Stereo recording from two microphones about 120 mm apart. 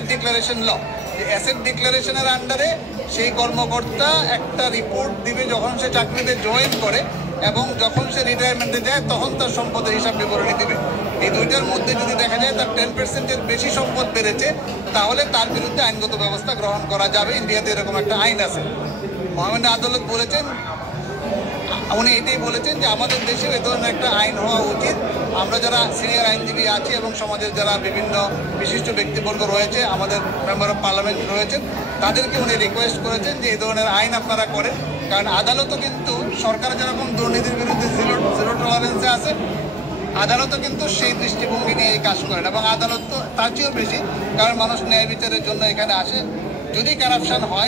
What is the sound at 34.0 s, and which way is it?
A man's voice, 75° left (ahead or behind).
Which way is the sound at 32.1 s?
70° left (ahead or behind).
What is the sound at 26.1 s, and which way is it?
A man's voice, 75° left (ahead or behind).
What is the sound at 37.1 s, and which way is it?
A man's voice, 70° left (ahead or behind).